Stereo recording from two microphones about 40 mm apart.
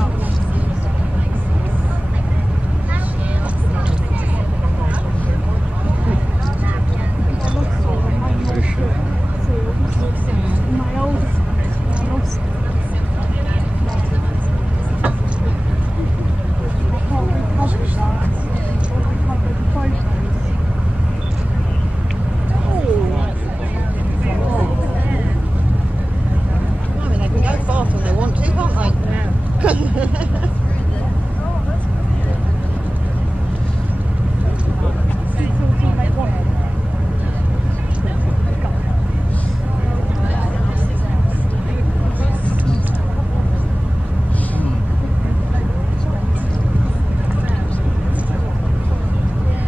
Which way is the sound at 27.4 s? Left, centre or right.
Right.